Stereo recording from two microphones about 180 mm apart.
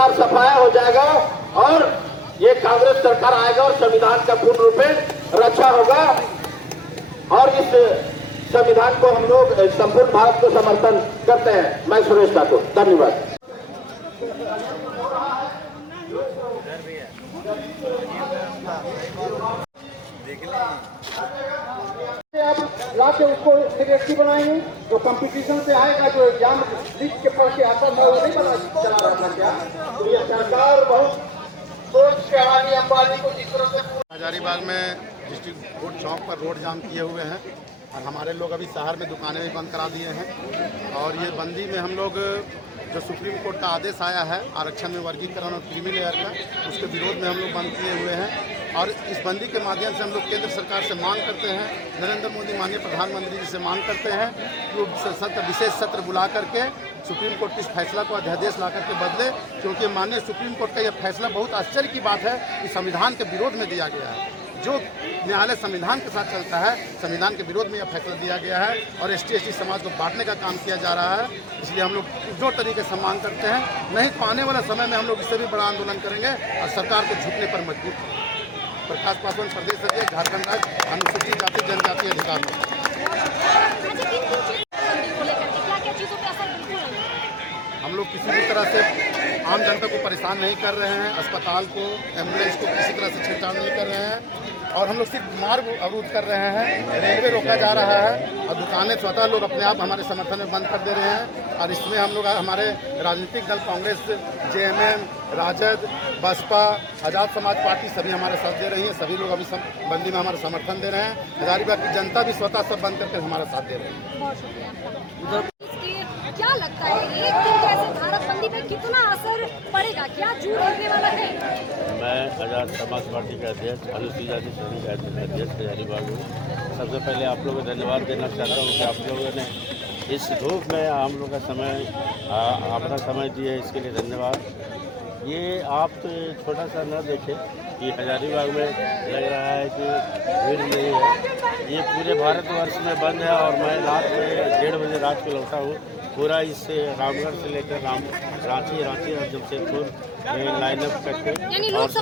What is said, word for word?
साफ सफाया हो जाएगा और ये कांग्रेस सरकार आएगा और संविधान का पूर्ण रूप में रक्षा होगा और इस संविधान को हम लोग संपूर्ण भारत को समर्थन करते हैं। मैं सुरेश ठाकुर, धन्यवाद। आप लाके उसको सेक्रेटरी बनाएंगे जो कंपटीशन से आएगा, जो एग्जाम लिख के पढ़ के आता है वो नहीं बना चला रहा क्या? तो ये सरकार बहुत सोच के आगे अंबानी को जिस तरह से हजारीबाग में डिस्ट्रिक्ट कोर्ट चौक पर रोड जाम किए हुए हैं और हमारे लोग अभी शहर में दुकानें भी बंद करा दिए हैं और ये बंदी में हम लोग जो सुप्रीम कोर्ट का आदेश आया है आरक्षण में वर्गीकरण और क्रीमी लेयर का, उसके विरोध में हम लोग बंद किए हुए हैं और इस बंदी के माध्यम से हम लोग केंद्र सरकार से मांग करते हैं, नरेंद्र मोदी माननीय प्रधानमंत्री जी से मांग करते हैं कि वो सत्र विशेष सत्र बुला करके सुप्रीम कोर्ट के इस फैसला को अध्यादेश ला करके बदले, क्योंकि माननीय सुप्रीम कोर्ट का यह फैसला बहुत आश्चर्य की बात है कि संविधान के विरोध में दिया गया है। जो न्यायालय संविधान के साथ चलता है, संविधान के विरोध में यह फैसला दिया गया है और एस टी एस टी समाज को बांटने का काम किया जा रहा है। इसलिए हम लोग जो तरीके से मांग करते हैं, नहीं तो आने वाला समय में हम लोग इससे भी बड़ा आंदोलन करेंगे और सरकार को झुकने पर मजबूर करेंगे। प्रकाश पासवान, प्रदेश अध्यक्ष, झारखंड राज्य अनुसूचित जाति जनजाति अधिकार में। हम लोग किसी भी तरह से आम जनता को परेशान नहीं कर रहे हैं, अस्पताल को, एम्बुलेंस को किसी तरह से छेड़छाड़ नहीं कर रहे हैं और हम लोग सिर्फ मार्ग अवरुद्ध कर रहे हैं, रेलवे रोका जा रहा है और दुकानें स्वतः लोग अपने आप हमारे समर्थन में बंद कर दे रहे हैं और इसमें हम लोग हमारे राजनीतिक दल कांग्रेस, जे एम एम, राजद, बसपा, आज़ाद समाज पार्टी सभी हमारे साथ दे रही हैं। सभी लोग अभी बंदी में हमारा समर्थन दे रहे हैं। हजारीबाग की जनता भी स्वतः सब बंद करके हमारा साथ दे रहे हैं। क्या लगता है एक दिन कैसे भारत बंदी पे कितना असर पड़ेगा, क्या जूझ लगने वाला है? मैं आज़ाद समाज पार्टी का अध्यक्ष, अनुसूचित जाति श्रेणी का अध्यक्ष हजारीबाग हूँ। सबसे पहले आप लोगों को धन्यवाद देना चाहता हूँ कि आप लोगों ने इस धूप में हम लोग का समय अपना समय दिए, इसके लिए धन्यवाद। ये आप तो छोटा सा न देखें कि हजारीबाग में लग रहा है कि भीड़ नहीं है, ये पूरे भारतवर्ष में बंद है और मैं रात में डेढ़ बजे रात को लौटा हूँ। पूरा इससे रामगढ़ से लेकर राम रांची रांची और जमशेदपुर में लाइन अप करके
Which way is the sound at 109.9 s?
20° right (ahead or behind).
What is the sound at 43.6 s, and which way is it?
A man's voice, 20° right (ahead or behind).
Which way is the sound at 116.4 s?
15° left (ahead or behind).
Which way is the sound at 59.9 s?
15° right (ahead or behind).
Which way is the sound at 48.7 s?
15° right (ahead or behind).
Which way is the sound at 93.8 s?
20° right (ahead or behind).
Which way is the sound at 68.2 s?
15° right (ahead or behind).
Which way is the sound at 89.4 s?
15° right (ahead or behind).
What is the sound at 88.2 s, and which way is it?
Speech, 70° left (ahead or behind).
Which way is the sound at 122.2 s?
10° right (ahead or behind).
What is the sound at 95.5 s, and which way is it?
Speech, 15° right (ahead or behind).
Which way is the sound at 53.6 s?
15° right (ahead or behind).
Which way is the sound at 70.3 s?
20° right (ahead or behind).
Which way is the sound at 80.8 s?
5° right (ahead or behind).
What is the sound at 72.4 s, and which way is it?
A man's voice, 15° right (ahead or behind).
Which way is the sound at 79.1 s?
15° right (ahead or behind).